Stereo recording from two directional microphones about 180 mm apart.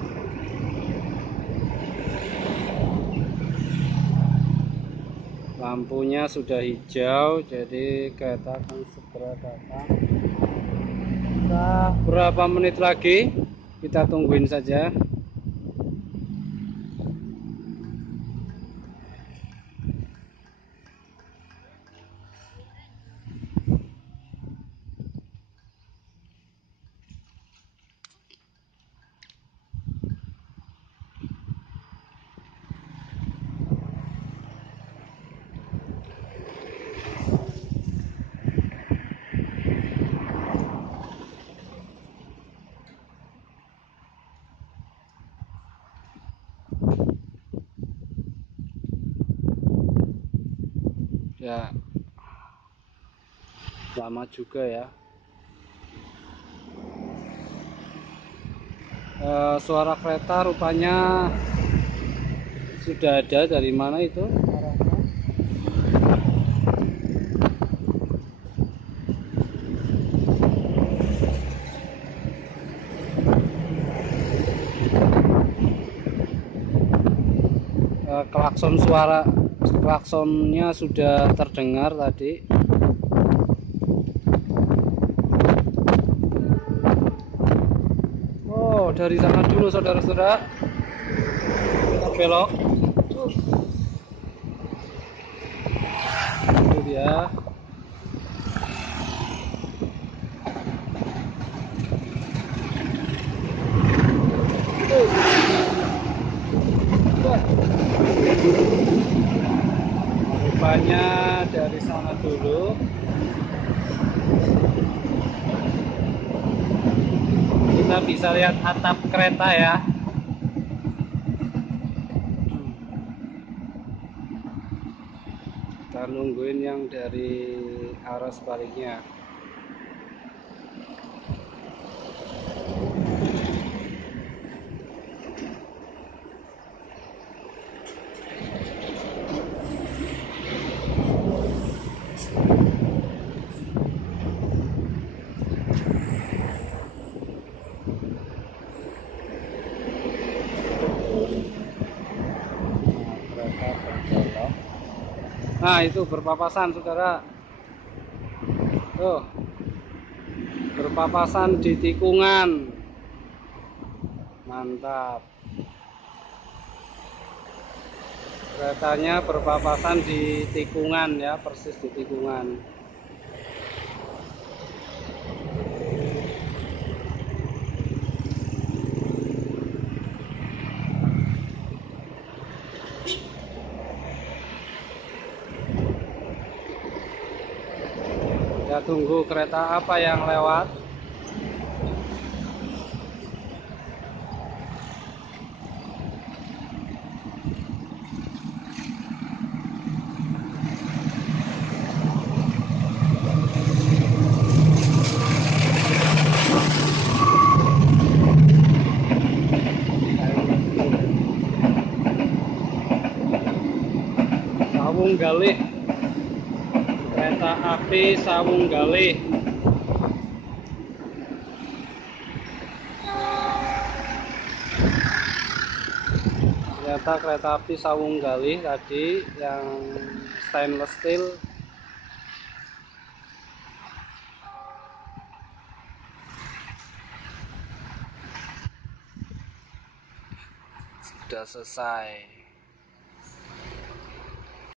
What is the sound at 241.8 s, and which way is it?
Speech, centre (ahead or behind).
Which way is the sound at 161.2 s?
Centre (ahead or behind).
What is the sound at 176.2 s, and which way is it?
Vehicle, 35° left (ahead or behind).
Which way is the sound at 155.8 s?
5° right (ahead or behind).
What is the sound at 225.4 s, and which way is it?
Vehicle, 20° left (ahead or behind).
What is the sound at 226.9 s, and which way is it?
Speech, centre (ahead or behind).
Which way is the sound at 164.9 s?
5° left (ahead or behind).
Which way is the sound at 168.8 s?
Centre (ahead or behind).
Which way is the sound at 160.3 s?
50° left (ahead or behind).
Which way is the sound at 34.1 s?
35° left (ahead or behind).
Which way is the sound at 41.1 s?
40° right (ahead or behind).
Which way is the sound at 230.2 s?
35° left (ahead or behind).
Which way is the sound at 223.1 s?
Centre (ahead or behind).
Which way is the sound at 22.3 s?
50° left (ahead or behind).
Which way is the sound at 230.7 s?
30° left (ahead or behind).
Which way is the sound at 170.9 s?
Centre (ahead or behind).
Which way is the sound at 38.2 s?
45° left (ahead or behind).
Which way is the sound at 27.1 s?
55° right (ahead or behind).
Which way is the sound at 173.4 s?
50° left (ahead or behind).